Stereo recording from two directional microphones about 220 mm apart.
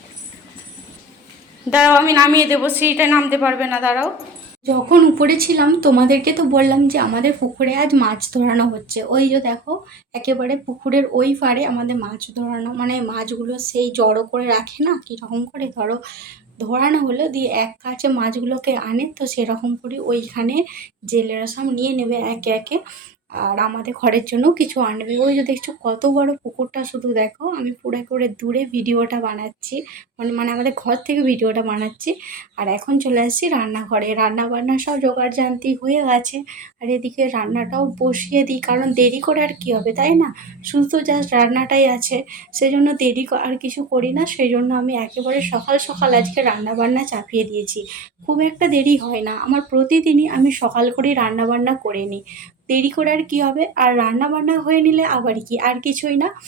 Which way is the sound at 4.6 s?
45° right (ahead or behind).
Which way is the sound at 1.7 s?
5° right (ahead or behind).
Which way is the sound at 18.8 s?
40° right (ahead or behind).